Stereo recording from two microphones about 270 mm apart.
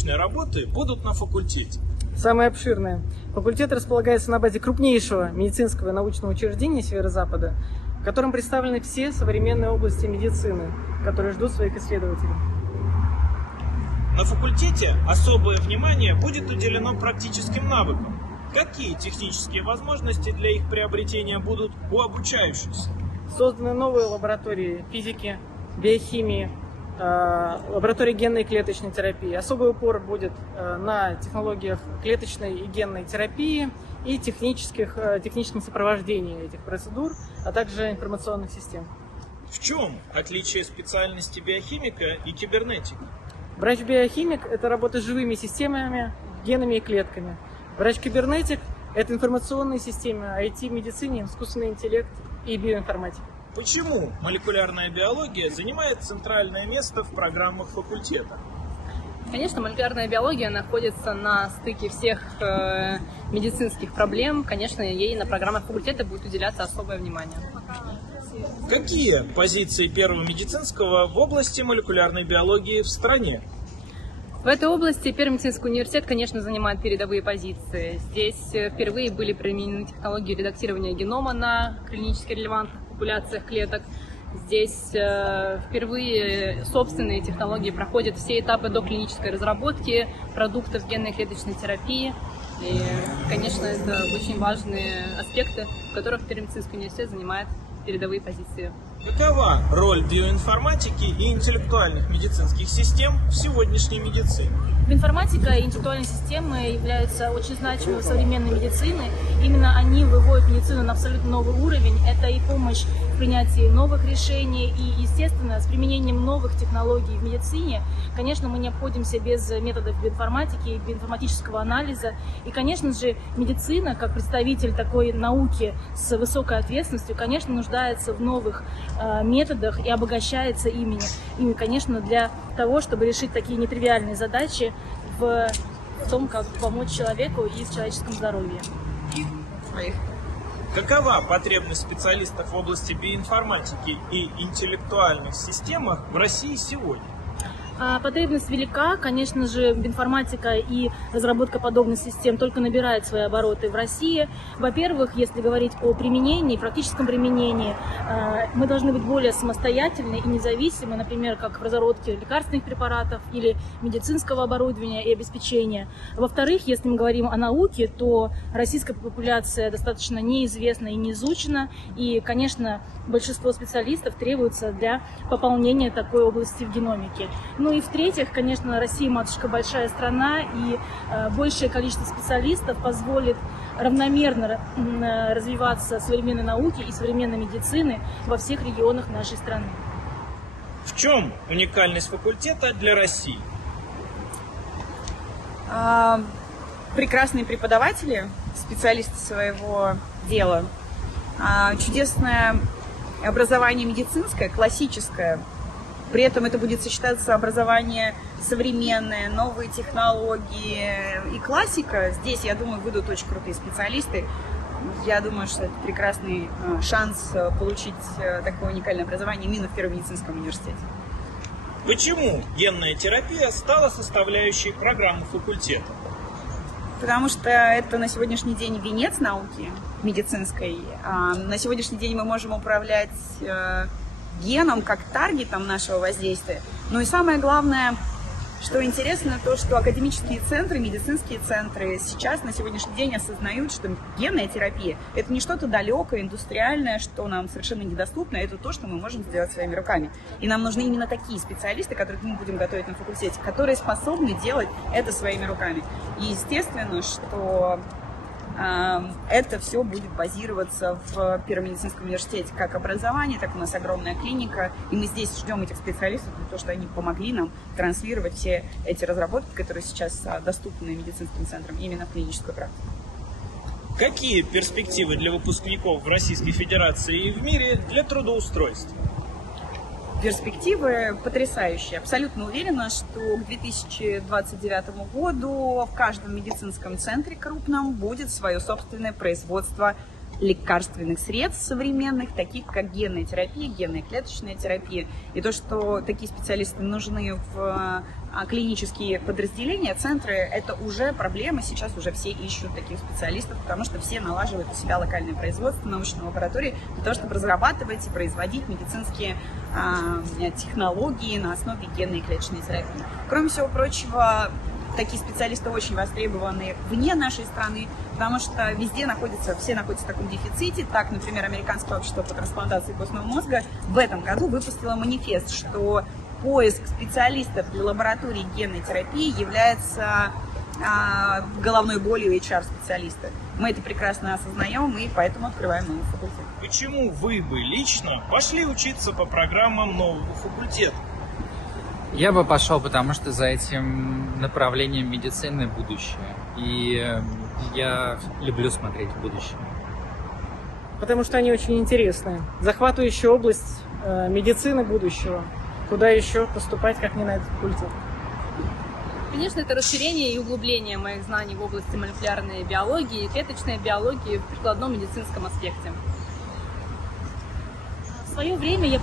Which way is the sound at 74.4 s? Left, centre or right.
Centre.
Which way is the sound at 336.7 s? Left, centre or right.
Right.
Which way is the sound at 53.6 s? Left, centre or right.
Centre.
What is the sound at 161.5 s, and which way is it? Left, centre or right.
Speech, centre.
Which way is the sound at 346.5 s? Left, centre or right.
Centre.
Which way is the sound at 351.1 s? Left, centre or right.
Centre.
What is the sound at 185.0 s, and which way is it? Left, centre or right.
Speech, centre.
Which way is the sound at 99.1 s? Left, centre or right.
Right.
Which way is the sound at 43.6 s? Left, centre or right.
Centre.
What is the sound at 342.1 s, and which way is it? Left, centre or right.
Speech, centre.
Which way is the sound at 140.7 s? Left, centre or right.
Centre.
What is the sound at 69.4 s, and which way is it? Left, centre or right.
Speech, centre.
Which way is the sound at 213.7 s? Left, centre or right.
Centre.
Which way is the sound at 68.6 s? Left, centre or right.
Centre.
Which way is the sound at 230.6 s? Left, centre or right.
Centre.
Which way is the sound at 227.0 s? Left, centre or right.
Centre.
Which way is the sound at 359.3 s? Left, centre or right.
Centre.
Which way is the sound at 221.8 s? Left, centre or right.
Right.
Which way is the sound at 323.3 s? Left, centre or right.
Centre.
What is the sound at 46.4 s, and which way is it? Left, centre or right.
Speech, centre.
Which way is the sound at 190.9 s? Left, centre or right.
Right.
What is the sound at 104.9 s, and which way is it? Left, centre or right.
Speech, centre.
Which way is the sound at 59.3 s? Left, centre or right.
Centre.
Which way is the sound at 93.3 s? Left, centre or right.
Centre.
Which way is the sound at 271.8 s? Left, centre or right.
Centre.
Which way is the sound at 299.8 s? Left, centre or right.
Centre.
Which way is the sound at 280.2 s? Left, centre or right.
Centre.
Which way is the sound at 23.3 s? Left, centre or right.
Centre.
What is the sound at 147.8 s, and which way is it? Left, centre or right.
Speech, centre.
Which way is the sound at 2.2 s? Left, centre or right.
Centre.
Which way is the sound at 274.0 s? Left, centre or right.
Right.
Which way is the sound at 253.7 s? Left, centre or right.
Centre.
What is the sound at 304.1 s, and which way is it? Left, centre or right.
Speech, centre.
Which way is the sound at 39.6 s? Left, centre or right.
Right.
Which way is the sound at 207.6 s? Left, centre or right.
Centre.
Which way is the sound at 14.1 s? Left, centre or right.
Right.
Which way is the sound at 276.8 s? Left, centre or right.
Centre.